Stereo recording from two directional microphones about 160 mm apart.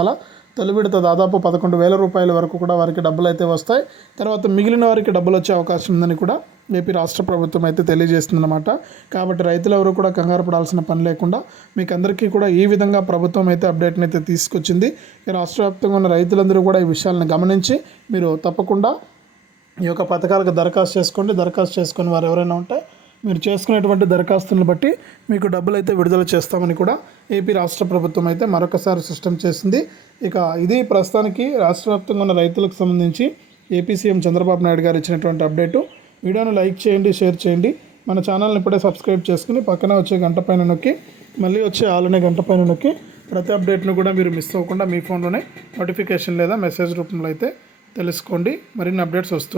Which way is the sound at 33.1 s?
50° right (ahead or behind).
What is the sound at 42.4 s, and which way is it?
Speech, 35° right (ahead or behind).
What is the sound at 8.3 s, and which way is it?
Speech, 40° right (ahead or behind).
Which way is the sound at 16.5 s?
35° right (ahead or behind).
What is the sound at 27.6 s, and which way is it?
Speech, 45° right (ahead or behind).